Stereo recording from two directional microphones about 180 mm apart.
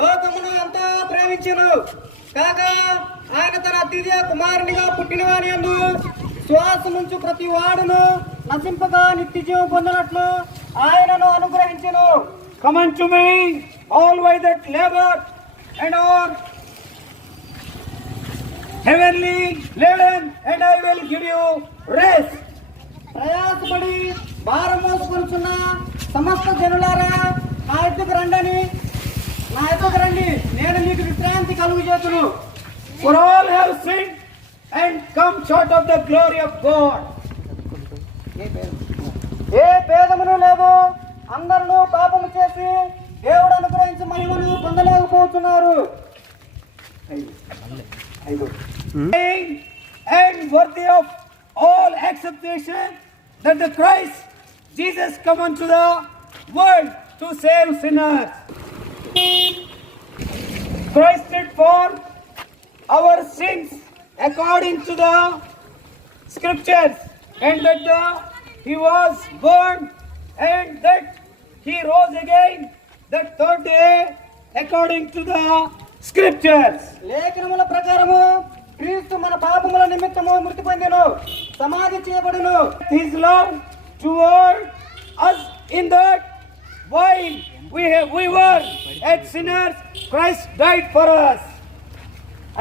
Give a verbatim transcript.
లోకమును అంతా ప్రేమించును కాగా ఆయన తన అతిథ్య కుమారునిగా పుట్టిన వారి యందు శ్వాస నుంచి ప్రతి వాడును నశింపగా నిత్య జీవం పొందినట్లు ఆయనను అనుగ్రహించును. Come unto me, all ye that labor and are heavenly laden, and I will give you rest. ప్రయాసపడి భారం మోసుకొనుచున్న సమస్త జనులారా నా ఎద్దుకు రండని నా ఎద్దుకు రండి నేను మీకు విశ్రాంతి కలుగు చేతును. For all have sinned and come short of the glory of God. ఏ భేదమును లేదు, అందరూ పాపము చేసి దేవుడు అనుగ్రహించి మహిమను పొందలేకపోతున్నారు. And worthy of all acceptation that the Christ Jesus come unto the world to save sinners. Christ did for our sins according to the scriptures, and that the, he was born and that he rose again the third day according to the scriptures. లేఖనముల ప్రకారము క్రీస్తు మన పాపముల నిమిత్తము మృతి పొందెను, సమాధి చేయబడెను. His love toward us in that while we have, we were as sinners, Christ died for us.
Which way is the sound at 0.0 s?
70° left (ahead or behind).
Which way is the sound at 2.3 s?
70° left (ahead or behind).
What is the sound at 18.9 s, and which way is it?
A man's voice, 5° left (ahead or behind).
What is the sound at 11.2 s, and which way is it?
A man's voice, 45° left (ahead or behind).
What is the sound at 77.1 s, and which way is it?
A man's voice, 30° left (ahead or behind).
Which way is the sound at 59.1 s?
5° right (ahead or behind).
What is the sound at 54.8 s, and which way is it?
A man's voice, 10° left (ahead or behind).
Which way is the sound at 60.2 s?
55° left (ahead or behind).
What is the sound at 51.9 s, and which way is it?
A man's voice, 10° left (ahead or behind).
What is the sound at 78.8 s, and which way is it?
A man's voice, 35° left (ahead or behind).